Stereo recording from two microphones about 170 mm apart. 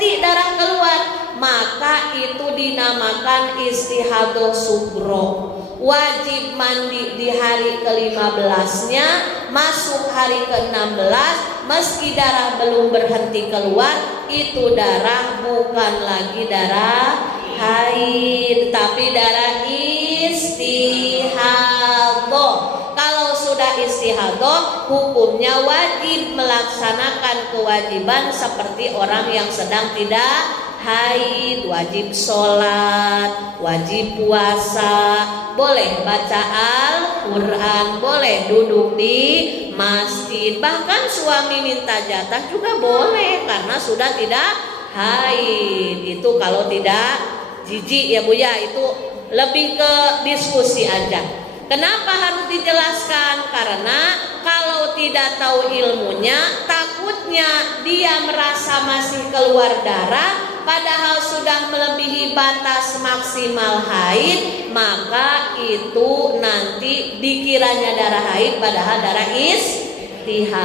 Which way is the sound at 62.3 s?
15° right (ahead or behind).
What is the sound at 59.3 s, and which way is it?
A woman's voice, 15° right (ahead or behind).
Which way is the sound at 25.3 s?
15° right (ahead or behind).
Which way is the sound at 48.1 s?
5° right (ahead or behind).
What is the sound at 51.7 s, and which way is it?
A woman's voice, 10° right (ahead or behind).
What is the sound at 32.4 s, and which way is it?
A woman's voice, 10° right (ahead or behind).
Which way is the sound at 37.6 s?
15° right (ahead or behind).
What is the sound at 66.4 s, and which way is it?
A woman's voice, 15° right (ahead or behind).